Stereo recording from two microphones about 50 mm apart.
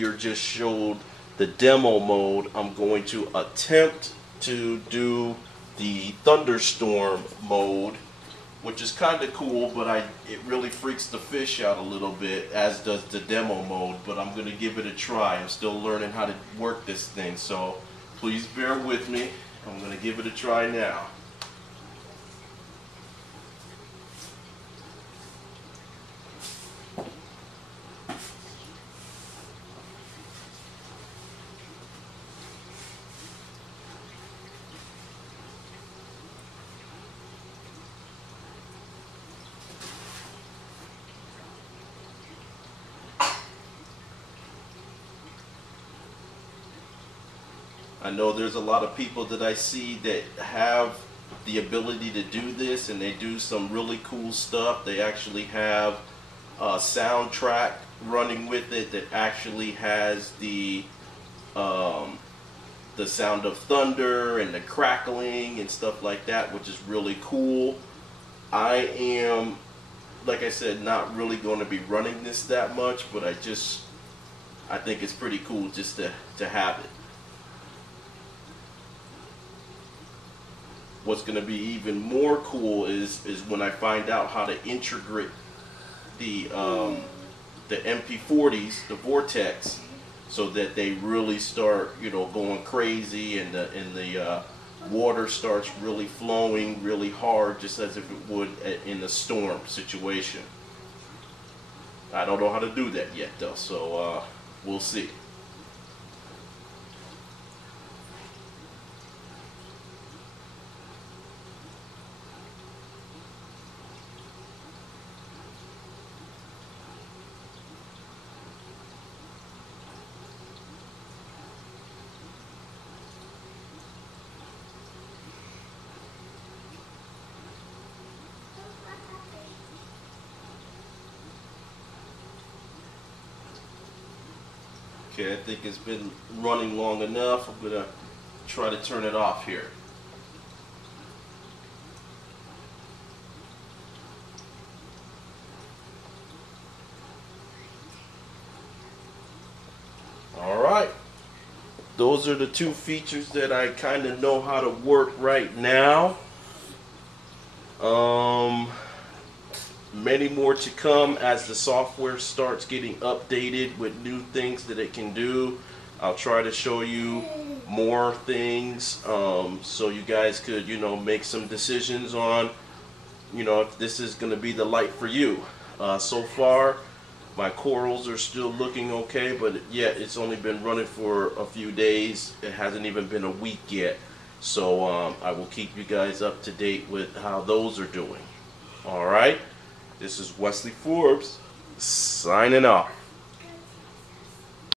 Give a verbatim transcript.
You just showed the demo mode. I'm going to attempt to do the thunderstorm mode, which is kind of cool, but I it really freaks the fish out a little bit, as does the demo mode, but I'm going to give it a try. I'm still learning how to work this thing, so please bear with me. I'm going to give it a try now. I know there's a lot of people that I see that have the ability to do this, and they do some really cool stuff. They actually have a soundtrack running with it that actually has the um, the sound of thunder and the crackling and stuff like that, which is really cool. I am, like I said, not really going to be running this that much, but I just I think it's pretty cool just to, to have it. What's going to be even more cool is is when I find out how to integrate the um, the M P forties, the Vortex, so that they really start, you know, going crazy, and the and the uh, water starts really flowing really hard, just as if it would in a storm situation. I don't know how to do that yet, though, so uh, we'll see. Okay, I think it's been running long enough. I'm going to try to turn it off here. Alright, those are the two features that I kind of know how to work right now. Um, many more to come as the software starts getting updated with new things that it can do. I'll try to show you more things um, so you guys could, you know, make some decisions on, you know, if this is going to be the light for you. Uh, so far, my corals are still looking okay, but yet it's only been running for a few days. It hasn't even been a week yet. So um, I will keep you guys up to date with how those are doing. All right. This is Wesley Forbes signing off.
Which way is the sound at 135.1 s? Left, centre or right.
Left.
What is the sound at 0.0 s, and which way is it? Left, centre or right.
Speech, centre.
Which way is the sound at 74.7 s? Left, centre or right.
Left.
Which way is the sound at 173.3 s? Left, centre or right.
Centre.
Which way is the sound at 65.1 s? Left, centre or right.
Left.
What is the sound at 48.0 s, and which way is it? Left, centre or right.
Speech, left.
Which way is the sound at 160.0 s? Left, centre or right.
Centre.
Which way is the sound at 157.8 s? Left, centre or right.
Centre.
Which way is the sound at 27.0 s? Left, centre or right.
Centre.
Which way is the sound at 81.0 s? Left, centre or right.
Left.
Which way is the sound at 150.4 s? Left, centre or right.
Centre.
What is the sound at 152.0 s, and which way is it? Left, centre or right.
Speech, left.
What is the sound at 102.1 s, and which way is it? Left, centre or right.
Speech, centre.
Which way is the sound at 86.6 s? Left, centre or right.
Centre.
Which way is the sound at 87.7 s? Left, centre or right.
Centre.